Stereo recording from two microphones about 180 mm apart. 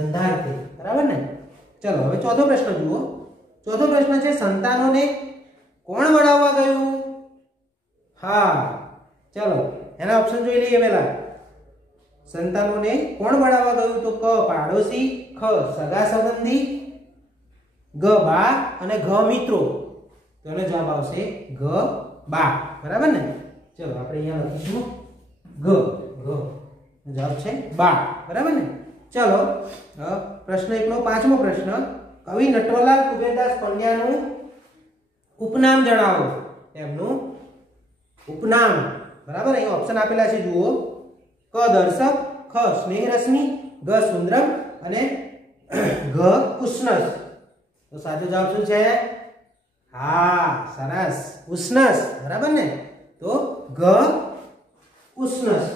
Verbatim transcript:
ગંધારથી, બરાબર ને। ચલો હવે ચોથો પ્રશ્ન જુઓ। ચોથો પ્રશ્ન છે સંતાનોને કોણ વળાવવા ગયું? હા ચલો એના ઓપ્શન જોઈ લઈએ પહેલા। સંતાનોને કોણ વળાવવા ગયું? તો ક પાડોશી, ખ સગા સંબંધી, ગ બા અને ઘ મિત્રો। તો એનો જવાબ આવશે ગ બા, બરાબર ને। ચલો આપણે અહીંયા લખીશું ગ ગ જવાબ છે બા, બરાબર ને। ચલો પ્રશ્ન એકનો પાંચમો પ્રશ્ન, કવિ નટવરલાલ કુબેરદાસ પંડ્યાનું ઉપનામ જણાવો। એમનું ઉપનામ, બરાબર, અહીં ઓપ્શન આપેલા છે જુઓ। ક દર્શક, ખ સ્નેહરશ્મિ, ગ સુંદરમ અને ઘ ઉષ્ણસ। તો સાચો જવાબ શું છે? હા સરસ, ઉષ્ણસ, બરાબર ને। તો ઘ ઉષ્ણસ।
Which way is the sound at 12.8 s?
10° right (ahead or behind).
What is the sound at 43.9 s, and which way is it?
Speech, 20° right (ahead or behind).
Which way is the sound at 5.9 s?
5° left (ahead or behind).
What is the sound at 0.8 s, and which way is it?
Speech, 15° left (ahead or behind).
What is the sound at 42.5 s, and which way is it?
A man's voice, 10° right (ahead or behind).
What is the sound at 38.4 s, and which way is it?
A man's voice, 15° right (ahead or behind).